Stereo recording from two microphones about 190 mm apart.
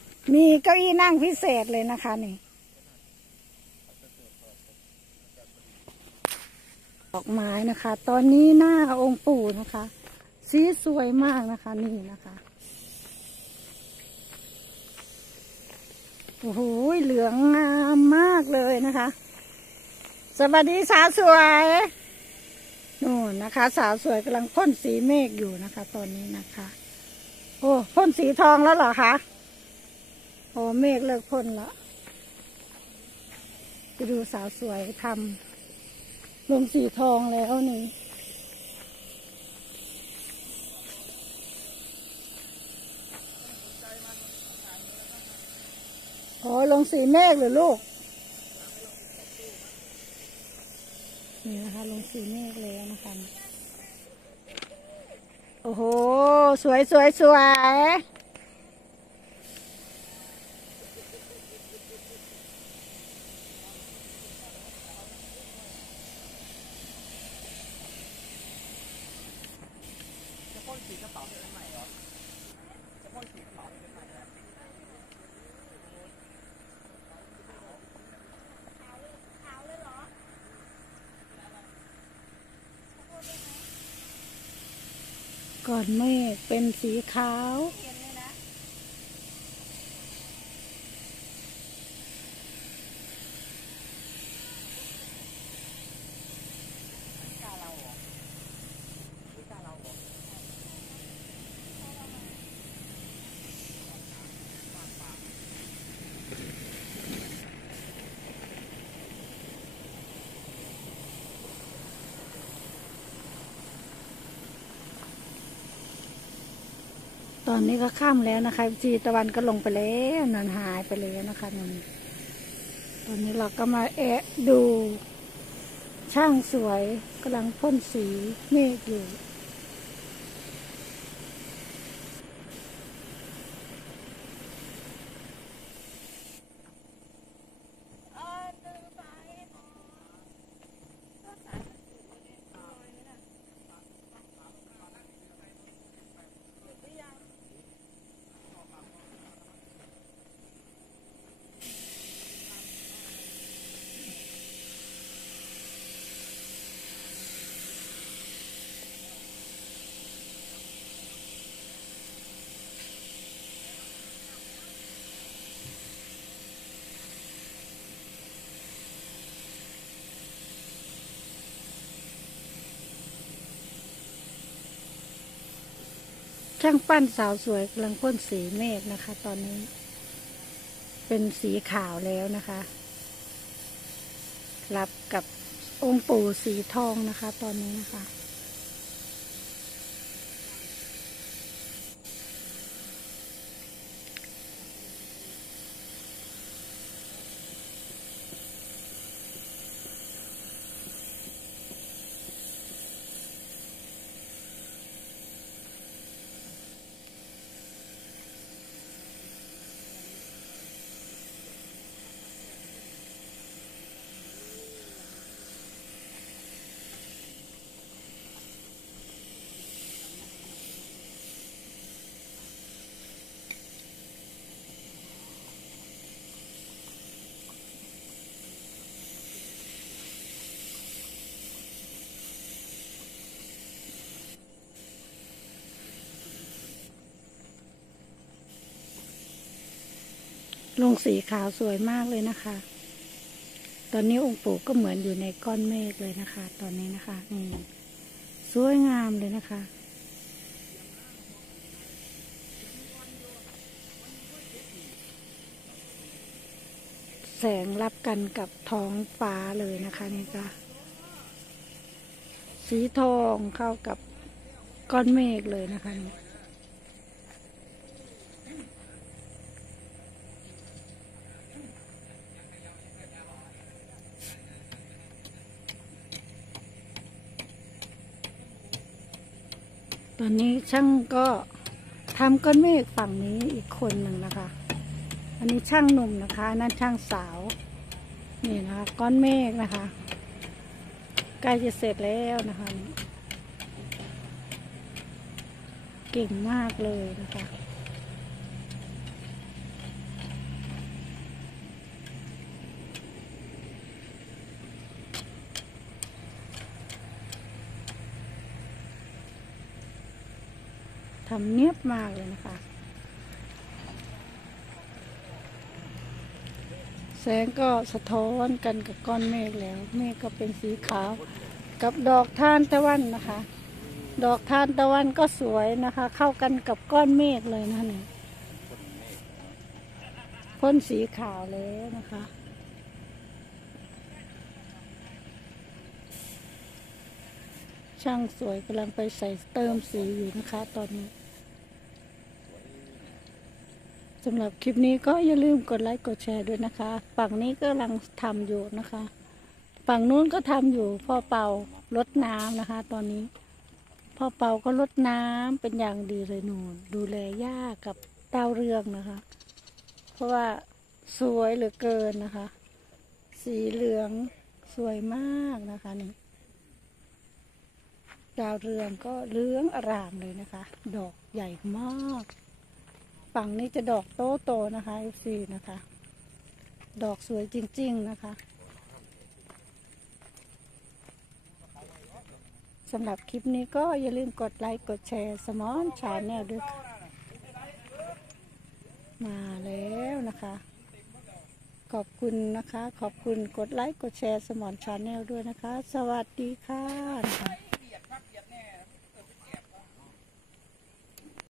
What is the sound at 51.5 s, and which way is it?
Speech, 10° right (ahead or behind).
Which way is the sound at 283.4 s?
5° left (ahead or behind).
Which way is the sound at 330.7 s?
Centre (ahead or behind).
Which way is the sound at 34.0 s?
15° right (ahead or behind).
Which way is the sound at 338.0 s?
Centre (ahead or behind).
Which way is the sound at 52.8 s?
35° right (ahead or behind).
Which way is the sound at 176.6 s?
Centre (ahead or behind).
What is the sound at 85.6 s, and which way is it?
Speech, 20° left (ahead or behind).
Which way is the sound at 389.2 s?
Centre (ahead or behind).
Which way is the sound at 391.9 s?
Centre (ahead or behind).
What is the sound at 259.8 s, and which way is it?
Speech, centre (ahead or behind).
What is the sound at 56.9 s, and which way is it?
Speech, 10° left (ahead or behind).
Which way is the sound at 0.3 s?
20° right (ahead or behind).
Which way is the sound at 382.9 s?
5° right (ahead or behind).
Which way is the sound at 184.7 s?
Centre (ahead or behind).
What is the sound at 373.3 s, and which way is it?
Speech, centre (ahead or behind).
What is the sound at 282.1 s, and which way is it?
Speech, 15° left (ahead or behind).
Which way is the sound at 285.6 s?
15° left (ahead or behind).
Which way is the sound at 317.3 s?
5° left (ahead or behind).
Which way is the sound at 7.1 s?
20° right (ahead or behind).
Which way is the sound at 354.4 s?
Centre (ahead or behind).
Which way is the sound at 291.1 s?
5° left (ahead or behind).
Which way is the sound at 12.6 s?
35° right (ahead or behind).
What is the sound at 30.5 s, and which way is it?
Speech, 10° right (ahead or behind).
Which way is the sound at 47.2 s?
20° right (ahead or behind).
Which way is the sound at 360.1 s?
5° right (ahead or behind).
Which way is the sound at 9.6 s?
25° right (ahead or behind).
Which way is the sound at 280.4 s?
5° right (ahead or behind).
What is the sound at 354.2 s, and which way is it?
Speech, 5° right (ahead or behind).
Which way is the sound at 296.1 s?
5° left (ahead or behind).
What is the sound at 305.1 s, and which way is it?
Vehicle, 5° left (ahead or behind).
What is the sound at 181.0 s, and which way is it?
Speech, centre (ahead or behind).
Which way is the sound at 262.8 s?
Centre (ahead or behind).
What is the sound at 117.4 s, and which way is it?
Speech, 20° left (ahead or behind).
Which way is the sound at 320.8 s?
Centre (ahead or behind).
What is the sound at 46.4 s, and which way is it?
Speech, 20° right (ahead or behind).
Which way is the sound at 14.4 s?
25° right (ahead or behind).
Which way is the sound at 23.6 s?
Centre (ahead or behind).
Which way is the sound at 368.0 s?
Centre (ahead or behind).